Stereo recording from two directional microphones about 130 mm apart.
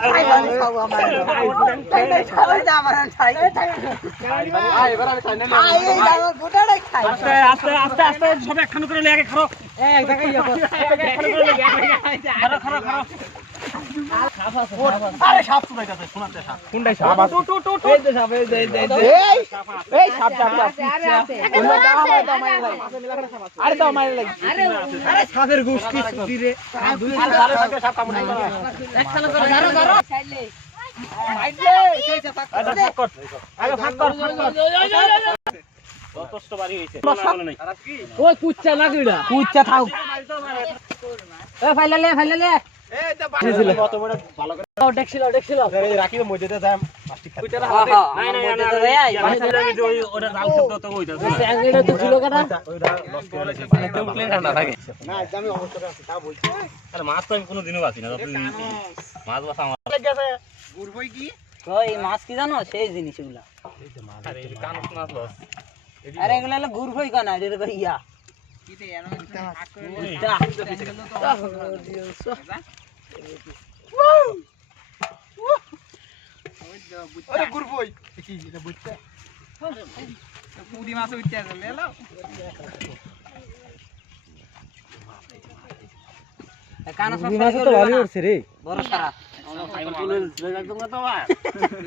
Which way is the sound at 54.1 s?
25° right (ahead or behind).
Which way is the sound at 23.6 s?
50° right (ahead or behind).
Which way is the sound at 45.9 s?
30° left (ahead or behind).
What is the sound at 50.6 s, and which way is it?
Speech, 30° left (ahead or behind).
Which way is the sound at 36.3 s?
30° right (ahead or behind).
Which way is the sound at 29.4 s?
90° left.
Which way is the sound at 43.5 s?
30° left (ahead or behind).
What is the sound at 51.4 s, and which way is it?
Speech, 55° left (ahead or behind).